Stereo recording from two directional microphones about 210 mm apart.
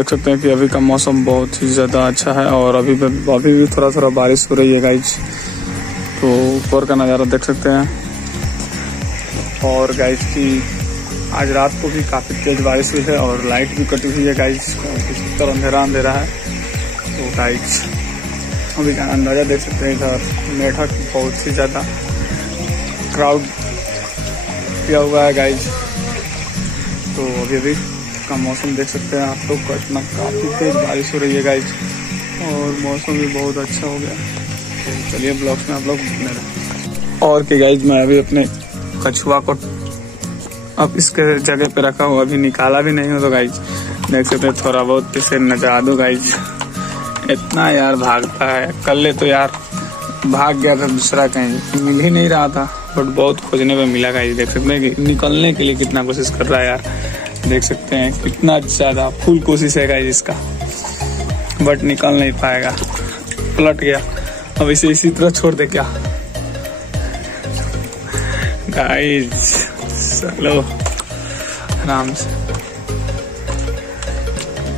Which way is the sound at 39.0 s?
20° right (ahead or behind).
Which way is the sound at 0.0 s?
Centre (ahead or behind).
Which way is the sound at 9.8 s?
10° right (ahead or behind).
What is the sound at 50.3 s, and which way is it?
Speech, 15° right (ahead or behind).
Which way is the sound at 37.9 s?
45° right (ahead or behind).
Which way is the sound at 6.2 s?
15° right (ahead or behind).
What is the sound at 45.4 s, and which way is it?
Speech, 15° right (ahead or behind).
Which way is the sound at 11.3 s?
10° right (ahead or behind).